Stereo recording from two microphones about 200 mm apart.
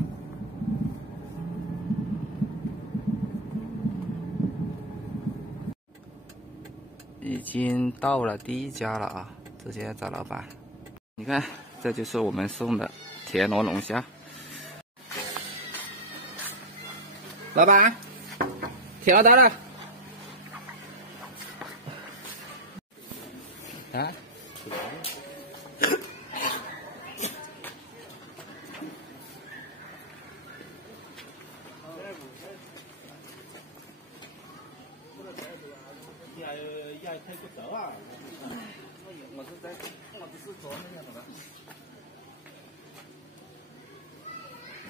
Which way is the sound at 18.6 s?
45° right (ahead or behind).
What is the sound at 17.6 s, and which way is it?
Speech, 40° right (ahead or behind).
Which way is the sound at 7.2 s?
10° left (ahead or behind).